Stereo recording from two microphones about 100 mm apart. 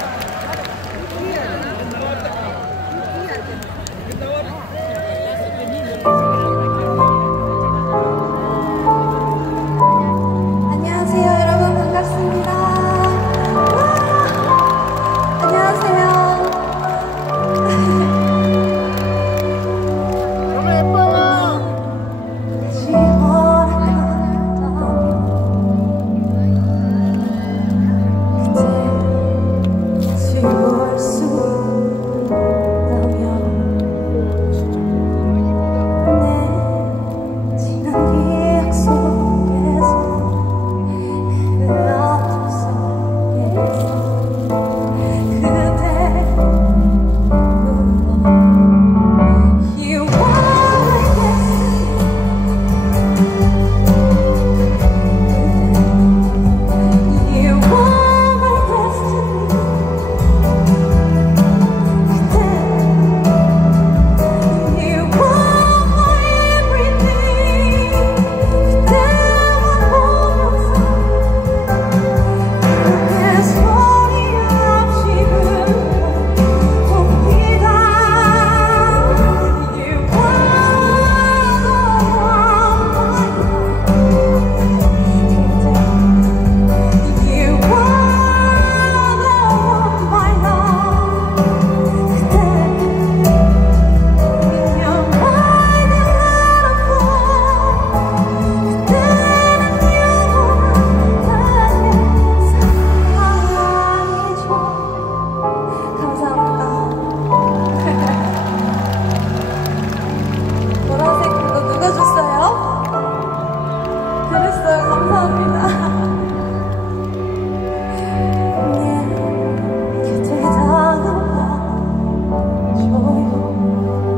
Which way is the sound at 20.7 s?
45° left (ahead or behind).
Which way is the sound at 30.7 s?
25° left (ahead or behind).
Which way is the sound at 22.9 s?
30° left (ahead or behind).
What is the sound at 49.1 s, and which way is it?
Music, 30° left (ahead or behind).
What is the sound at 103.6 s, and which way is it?
Music, 25° left (ahead or behind).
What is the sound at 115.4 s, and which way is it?
Music, 30° left (ahead or behind).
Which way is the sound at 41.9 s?
25° left (ahead or behind).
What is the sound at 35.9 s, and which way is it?
Music, 25° left (ahead or behind).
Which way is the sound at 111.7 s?
25° left (ahead or behind).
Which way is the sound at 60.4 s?
30° left (ahead or behind).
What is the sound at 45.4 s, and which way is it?
Music, 25° left (ahead or behind).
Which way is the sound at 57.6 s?
40° right (ahead or behind).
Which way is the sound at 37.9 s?
25° left (ahead or behind).